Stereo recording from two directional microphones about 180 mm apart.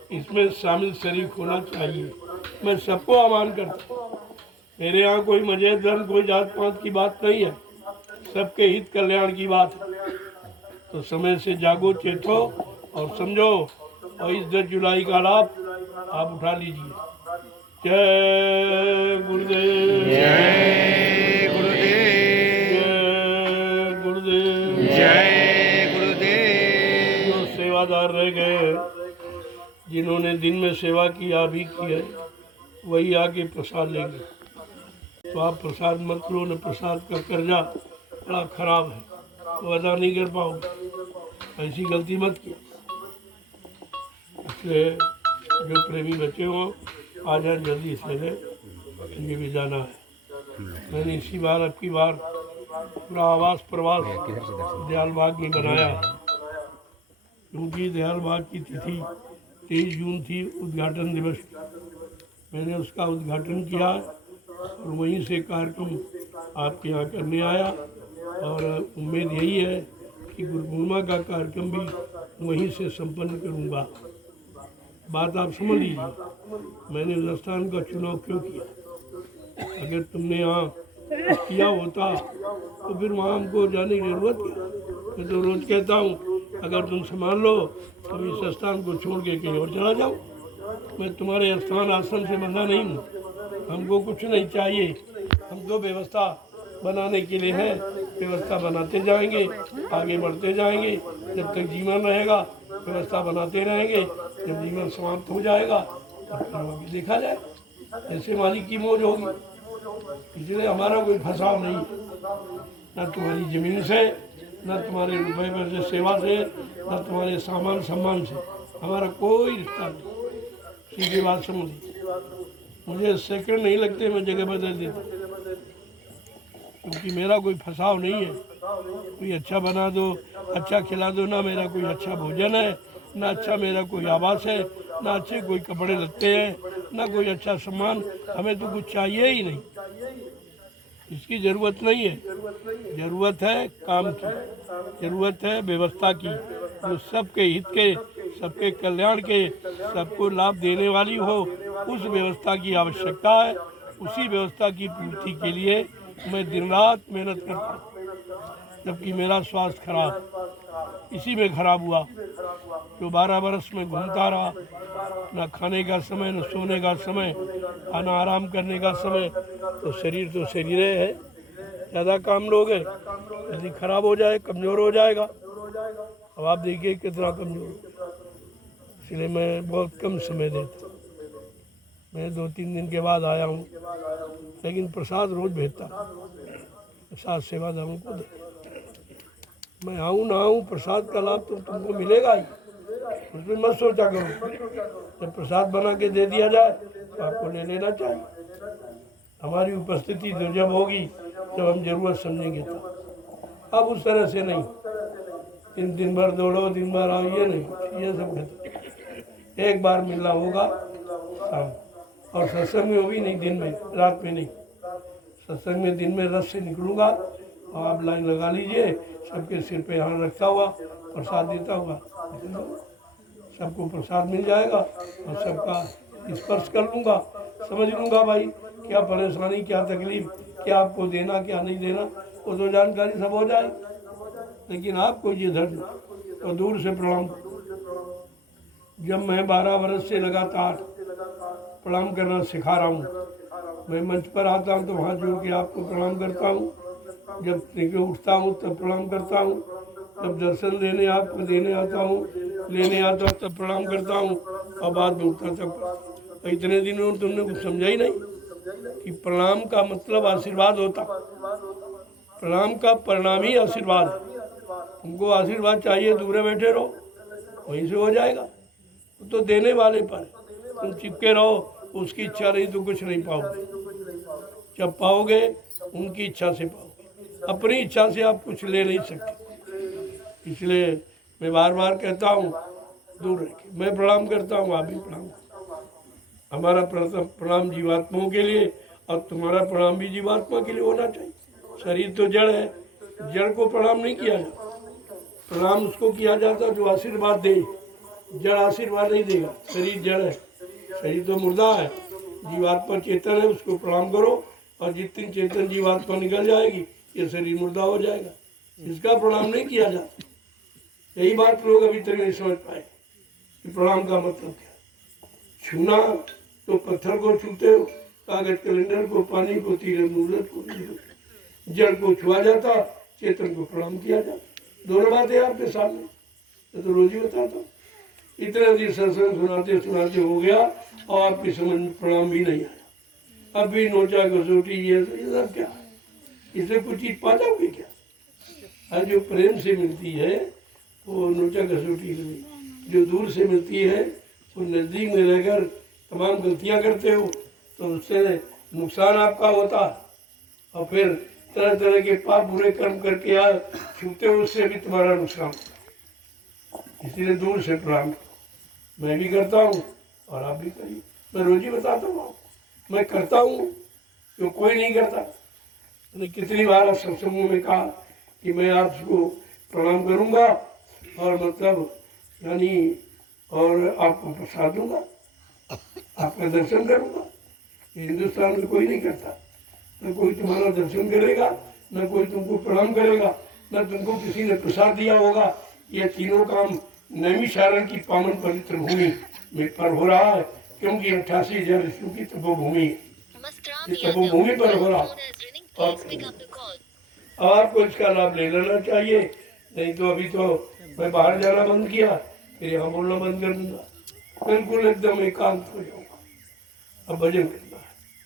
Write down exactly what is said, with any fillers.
इसमें शामिल शरीक होना चाहिए। मैं सबको आह्वान करता हूँ, मेरे यहाँ कोई मजहब धर्म कोई जात पात की बात नहीं है, सबके हित कल्याण की बात है। तो समय से जागो, चेतो और समझो, और इस दस जुलाई का लाभ आप उठा लीजिए। जय गुरुदेव, जय गुरुदेव, जय गुरुदेव, जय गुरुदेव। जो सेवादार रह गए, जिन्होंने दिन में सेवा की अभी की है, वही आके प्रसाद लेंगे। तो आप प्रसाद मत लो, न प्रसाद का कर्जा बड़ा खराब है, तो अदा नहीं कर पाओगे। ऐसी गलती मत किया। इसलिए जो प्रेमी बच्चे हों आ जाए जल्दी से, मुझे भी जाना है। मैंने इसी बार अब की बार पूरा आवास प्रवास दयाल बाग में बनाया है, क्योंकि दयाल बाग की तिथि तेईस जून थी, उद्घाटन दिवस। मैंने उसका उद्घाटन किया और वहीं से कार्यक्रम आपके यहाँ करने आया, और उम्मीद यही है कि गुरु पूर्णिमा का कार्यक्रम भी वहीं से संपन्न करूँगा। बात आप समझ लीजिए, मैंने उस स्थान का चुनाव क्यों किया। अगर तुमने यहाँ किया होता तो फिर वहाँ हमको जाने की जरूरत क्या। मैं तो रोज़ कहता हूँ, अगर तुम संभाल लो तो इस स्थान को छोड़ के कहीं और चला जाओ। मैं तुम्हारे स्थान आश्रम से बंधा नहीं हूँ, हमको कुछ नहीं चाहिए। हम तो व्यवस्था बनाने के लिए हैं, व्यवस्था बनाते जाएंगे, आगे बढ़ते जाएंगे। जब तक जीवन रहेगा व्यवस्था बनाते रहेंगे, जब जीवन समाप्त हो जाएगा तो देखा जाए, ऐसे मालिक की मौज होगी। इसलिए हमारा कोई फंसाव नहीं, न तुम्हारी ज़मीन से, न तुम्हारे रुपये पैसे सेवा से, न तुम्हारे सामान सम्मान से, हमारा कोई रिश्ता नहीं। सीधी बात समझिए, मुझे सेकंड नहीं लगते मैं जगह बदल देता, क्योंकि मेरा कोई फंसाव नहीं है। कोई अच्छा बना दो, अच्छा खिला दो, ना मेरा कोई अच्छा भोजन है, ना अच्छा मेरा कोई आवास है, ना अच्छे कोई कपड़े लगते हैं, ना कोई अच्छा सामान। हमें तो कुछ चाहिए ही नहीं, इसकी ज़रूरत नहीं है। ज़रूरत है काम की, ज़रूरत है व्यवस्था की, जो सबके हित के, सबके कल्याण के, सबको लाभ देने वाली हो। उस व्यवस्था की आवश्यकता है, उसी व्यवस्था की पूर्ति के लिए मैं दिन रात मेहनत करता हूँ। जबकि मेरा स्वास्थ्य खराब इसी में खराब हुआ, जो बारह बरस में घूमता रहा, न खाने का समय, न सोने का समय, न आराम करने का समय। तो शरीर तो शरीर है, ज़्यादा काम लोगे यदि खराब हो जाए, कमज़ोर हो जाएगा। अब आप देखिए कितना कमज़ोर। इसलिए मैं बहुत कम समय देता हूँ। मैं दो तीन दिन के बाद आया हूँ, लेकिन प्रसाद रोज़ भेजता, प्रसाद सेवादारों को दे। मैं आऊँ ना आऊँ, प्रसाद का लाभ तो तुमको मिलेगा ही, उसमें मत सोचा करो। जब प्रसाद बना के दे दिया जाए तो आपको ले लेना चाहिए। हमारी उपस्थिति तो जब होगी जब हम जरूरत समझेंगे तो। अब उस तरह से नहीं, दिन दिन भर दौड़ो, दिन भर आओ, ये नहीं, ये सब कहते। एक बार मिलना होगा शाम, और सत्संग में वो भी नहीं दिन में, रात में नहीं। सत्संग में दिन में रस से निकलूँगा, और आप लाइन लगा लीजिए, सबके सिर पे हाथ रखता हुआ प्रसाद देता हुआ। सबको प्रसाद मिल जाएगा और सबका स्पर्श कर लूँगा, समझ लूँगा भाई क्या परेशानी, क्या तकलीफ, क्या आपको देना, क्या नहीं देना, वो तो जानकारी सब हो जाए। लेकिन आपको ये धर्म तो दूर से प्रणाम। जब मैं बारह वर्ष से लगातार प्रणाम करना सिखा रहा हूँ, मैं मंच पर आता हूँ तो हाथ जोड़ के आपको प्रणाम करता हूँ, जब लेके उठता हूँ तब प्रणाम करता हूँ, जब दर्शन लेने आपको देने आता हूँ लेने आता हूँ तब प्रणाम करता हूँ, और बाद में उठता तब। इतने दिनों में तुमने कुछ समझा ही नहीं कि प्रणाम का मतलब आशीर्वाद होता, प्रणाम का परिणाम ही आशीर्वाद है। तुमको आशीर्वाद चाहिए, दूर बैठे रहो, वहीं से हो जाएगा। तो देने वाले पर तुम चिपके रहो, उसकी इच्छा नहीं तो कुछ नहीं पाओगे। जब पाओगे उनकी इच्छा से पाओगे, अपनी इच्छा से आप कुछ ले नहीं सकते। इसलिए मैं बार बार कहता हूँ दूर रखिए। मैं प्रणाम करता हूँ, आप भी प्रणाम करो। हमारा प्रणाम जीवात्माओं के लिए और तुम्हारा प्रणाम भी जीवात्मा के लिए होना चाहिए। शरीर तो जड़ है, जड़ को प्रणाम नहीं किया जाता। प्रणाम उसको किया जाता जो आशीर्वाद दे, जड़ आशीर्वाद नहीं देगा। शरीर जड़ है, शरीर तो मुर्दा है, जीवात्मा चेतन है, उसको प्रणाम करो और जितनी चेतन जीवात्मा निकल जाएगी ये शरीर मुर्दा हो जाएगा। इसका प्रणाम नहीं किया जाता। यही बात लोग अभी तक नहीं समझ पाए कि प्रणाम का मतलब क्या। छूना तो पत्थर को छूते हो, कागज कैलेंडर को, पानी को, तीरथ मूर्त को, जड़ को छुआ जाता, चेतन को प्रणाम किया जाता। दोनों बातें आपके सामने, मैं तो रोज ही बताता हूँ। इतने दिन सत्संग सुनाते सुनाते हो गया और आपकी समझ में प्रणाम भी नहीं आया। अब भी नोचा घसोटी ये सब क्या है, इससे कुछ चीज पा जाओगे क्या? आज जो प्रेम से मिलती है वो नोचा घसोटी नहीं, जो दूर से मिलती है वो नज़दीक में रहकर तमाम गलतियां करते हो तो उससे नुकसान आपका होता है, और फिर तरह तरह के पाप बुरे कर्म करके आ छूते हो, उससे भी तुम्हारा नुकसान होता है। इसलिए दूर से प्रणाम मैं भी करता हूँ और आप भी करिए। मैं रोज ही बताता हूँ आपको, मैं करता हूँ जो कोई नहीं करता। मैंने कितनी बार सत्संगों में कहा कि मैं आपको प्रणाम करूँगा और मतलब यानी और आपको प्रसाद दूँगा, आपका दर्शन करूँगा। हिंदुस्तान में कोई नहीं करता, न कोई तुम्हारा दर्शन करेगा, न कोई तुमको प्रणाम करेगा, न तुमको किसी ने प्रसाद दिया होगा। ये तीनों काम नैमिषारण्य की पावन पवित्र भूमि में पर हो रहा है, क्योंकि अट्ठासी हजार ऋषियों की तपोभूमि है। तपोभूमि पर हो रहा और आपको इसका लाभ ले लेना चाहिए। नहीं तो अभी तो मैं बाहर जाना बंद किया, फिर यहाँ बोलना बंद कर दूंगा, बिल्कुल एकदम एकांत हो जाऊंगा। अब भजन करना है।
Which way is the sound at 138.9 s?
40° left (ahead or behind).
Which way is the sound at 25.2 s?
75° left (ahead or behind).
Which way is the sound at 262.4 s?
5° left (ahead or behind).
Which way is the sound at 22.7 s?
35° left (ahead or behind).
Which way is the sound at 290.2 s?
5° left (ahead or behind).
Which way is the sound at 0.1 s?
30° left (ahead or behind).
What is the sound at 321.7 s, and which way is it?
A man's voice, 25° left (ahead or behind).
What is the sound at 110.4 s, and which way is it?
A man's voice, 35° left (ahead or behind).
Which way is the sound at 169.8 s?
10° left (ahead or behind).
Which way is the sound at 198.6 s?
15° left (ahead or behind).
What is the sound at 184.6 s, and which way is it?
A man's voice, 15° left (ahead or behind).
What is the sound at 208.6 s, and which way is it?
Didgeridoo, 60° left (ahead or behind).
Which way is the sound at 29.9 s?
35° left (ahead or behind).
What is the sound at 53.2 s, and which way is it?
Speech, 45° left (ahead or behind).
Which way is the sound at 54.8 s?
55° left (ahead or behind).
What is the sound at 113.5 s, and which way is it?
A man's voice, 35° left (ahead or behind).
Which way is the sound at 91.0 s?
40° left (ahead or behind).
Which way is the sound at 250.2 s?
15° left (ahead or behind).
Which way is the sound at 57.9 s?
45° left (ahead or behind).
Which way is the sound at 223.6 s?
15° left (ahead or behind).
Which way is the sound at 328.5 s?
25° left (ahead or behind).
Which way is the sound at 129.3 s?
40° left (ahead or behind).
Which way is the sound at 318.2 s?
25° left (ahead or behind).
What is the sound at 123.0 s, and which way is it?
A man's voice, 35° left (ahead or behind).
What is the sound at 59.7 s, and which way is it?
Speech, 75° left (ahead or behind).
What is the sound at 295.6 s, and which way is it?
Speech, 30° left (ahead or behind).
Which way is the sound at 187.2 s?
20° left (ahead or behind).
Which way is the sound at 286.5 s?
90° left.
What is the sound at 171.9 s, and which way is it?
Speech, 50° left (ahead or behind).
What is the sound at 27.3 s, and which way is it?
Music, 35° left (ahead or behind).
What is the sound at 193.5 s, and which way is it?
A man's voice, 15° left (ahead or behind).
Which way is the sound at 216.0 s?
20° left (ahead or behind).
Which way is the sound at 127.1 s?
35° left (ahead or behind).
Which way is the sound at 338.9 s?
30° left (ahead or behind).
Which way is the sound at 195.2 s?
15° left (ahead or behind).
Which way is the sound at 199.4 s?
15° left (ahead or behind).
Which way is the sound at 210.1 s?
15° left (ahead or behind).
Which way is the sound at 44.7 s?
35° left (ahead or behind).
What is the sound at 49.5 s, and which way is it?
Speech, 40° left (ahead or behind).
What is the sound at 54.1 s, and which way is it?
A man's voice, 35° right (ahead or behind).